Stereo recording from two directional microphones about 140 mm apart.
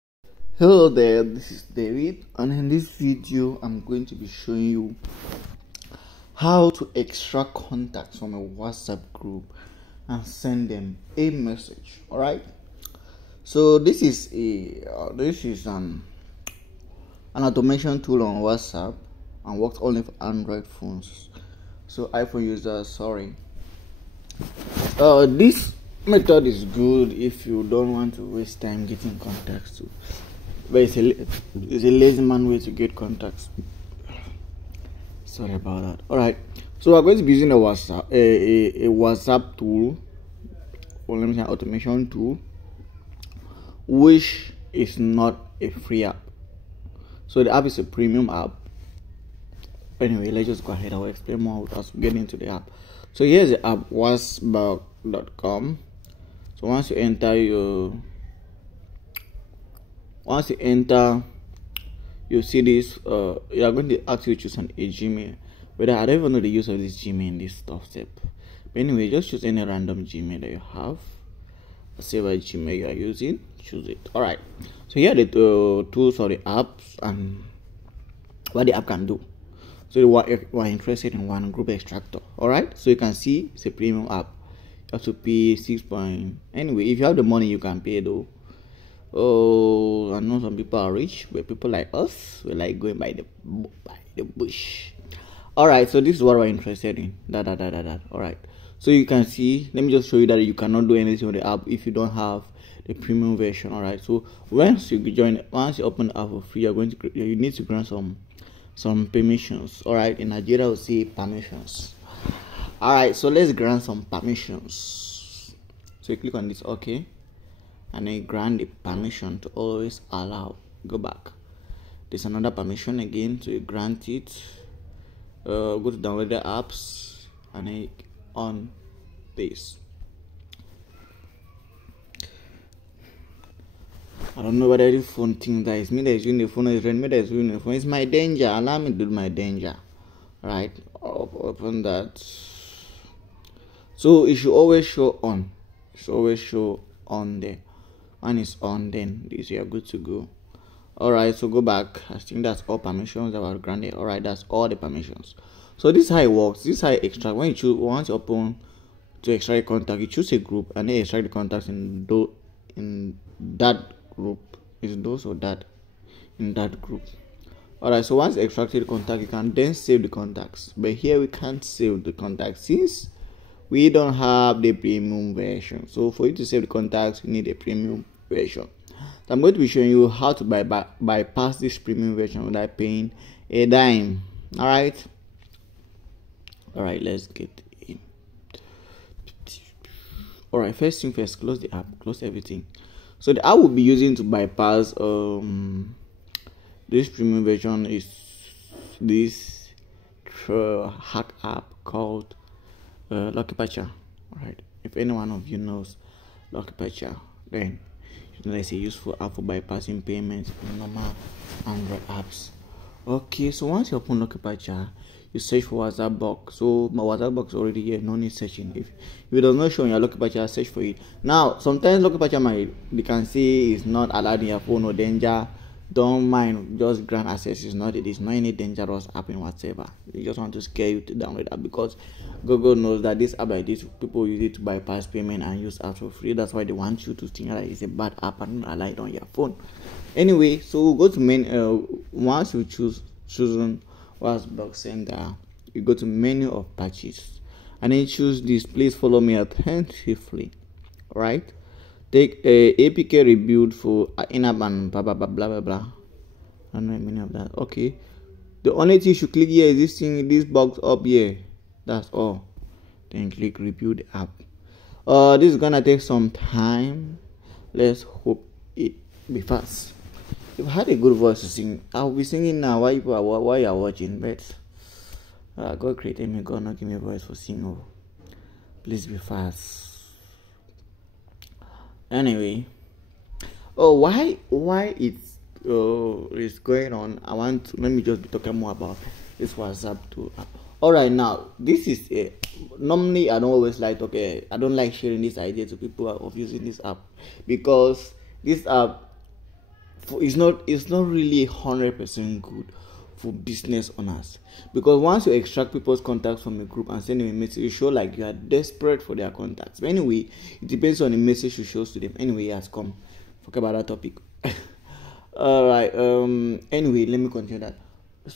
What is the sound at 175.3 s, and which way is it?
Speech, 45° left (ahead or behind).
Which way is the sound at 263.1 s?
45° left (ahead or behind).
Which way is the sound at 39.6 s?
30° left (ahead or behind).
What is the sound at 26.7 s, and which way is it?
Speech, 50° left (ahead or behind).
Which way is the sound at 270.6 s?
35° left (ahead or behind).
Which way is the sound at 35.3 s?
45° left (ahead or behind).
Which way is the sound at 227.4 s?
40° left (ahead or behind).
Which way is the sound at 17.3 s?
30° left (ahead or behind).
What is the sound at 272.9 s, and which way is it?
Speech, 35° left (ahead or behind).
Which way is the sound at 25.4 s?
20° left (ahead or behind).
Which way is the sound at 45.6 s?
35° left (ahead or behind).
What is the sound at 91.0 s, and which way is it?
Speech, 40° left (ahead or behind).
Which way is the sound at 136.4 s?
35° left (ahead or behind).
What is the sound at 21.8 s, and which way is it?
Speech, 25° left (ahead or behind).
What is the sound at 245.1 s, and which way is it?
Speech, 35° left (ahead or behind).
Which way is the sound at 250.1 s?
35° left (ahead or behind).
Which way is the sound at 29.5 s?
50° left (ahead or behind).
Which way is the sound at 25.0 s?
30° left (ahead or behind).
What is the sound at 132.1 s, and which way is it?
Clicking, 75° left (ahead or behind).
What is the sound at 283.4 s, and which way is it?
Speech, 35° left (ahead or behind).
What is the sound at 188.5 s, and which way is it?
Speech, 40° left (ahead or behind).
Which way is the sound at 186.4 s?
40° left (ahead or behind).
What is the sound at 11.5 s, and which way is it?
Speech, 45° left (ahead or behind).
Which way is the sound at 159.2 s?
40° left (ahead or behind).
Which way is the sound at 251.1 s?
40° left (ahead or behind).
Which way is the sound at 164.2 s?
40° left (ahead or behind).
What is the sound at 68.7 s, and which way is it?
Speech, 35° left (ahead or behind).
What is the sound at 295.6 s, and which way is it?
Speech, 40° left (ahead or behind).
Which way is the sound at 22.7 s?
30° left (ahead or behind).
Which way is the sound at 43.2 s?
30° left (ahead or behind).